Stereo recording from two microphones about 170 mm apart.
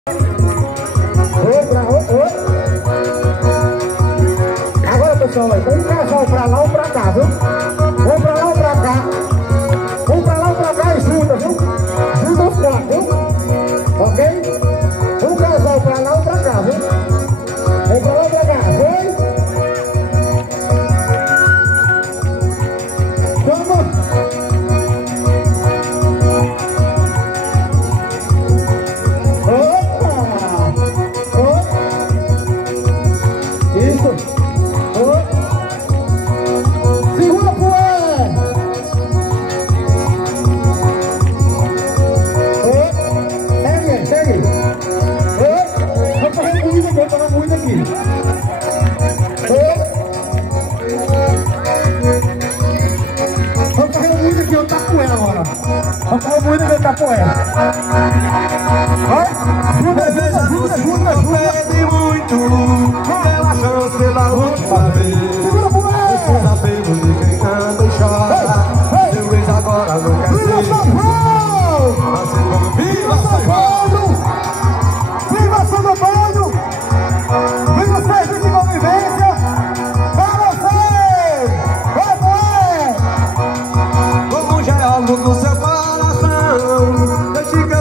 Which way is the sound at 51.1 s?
70° left (ahead or behind).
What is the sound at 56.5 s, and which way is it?
Speech, 25° left (ahead or behind).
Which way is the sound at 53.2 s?
60° left (ahead or behind).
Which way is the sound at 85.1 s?
25° left (ahead or behind).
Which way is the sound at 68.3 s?
10° left (ahead or behind).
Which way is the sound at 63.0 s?
25° left (ahead or behind).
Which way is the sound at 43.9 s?
65° left (ahead or behind).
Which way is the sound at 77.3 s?
20° left (ahead or behind).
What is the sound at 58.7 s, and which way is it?
Music, 15° left (ahead or behind).